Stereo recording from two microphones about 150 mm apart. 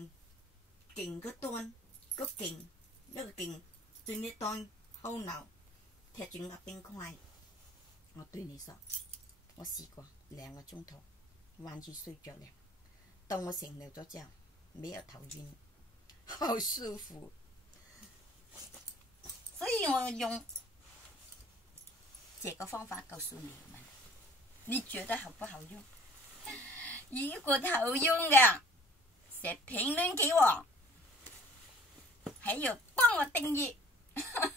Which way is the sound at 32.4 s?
10° left (ahead or behind).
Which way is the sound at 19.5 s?
5° left (ahead or behind).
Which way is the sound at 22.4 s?
20° left (ahead or behind).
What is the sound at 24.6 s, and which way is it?
A woman's voice, 10° left (ahead or behind).